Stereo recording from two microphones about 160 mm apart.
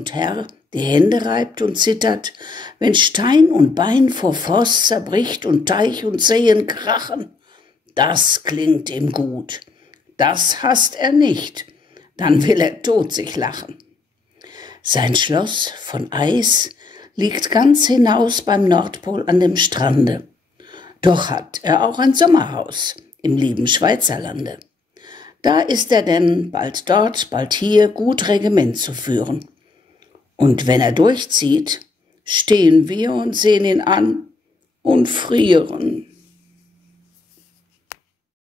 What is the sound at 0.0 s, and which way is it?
Speech, 30° right (ahead or behind).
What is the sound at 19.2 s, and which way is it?
A woman's voice, 30° right (ahead or behind).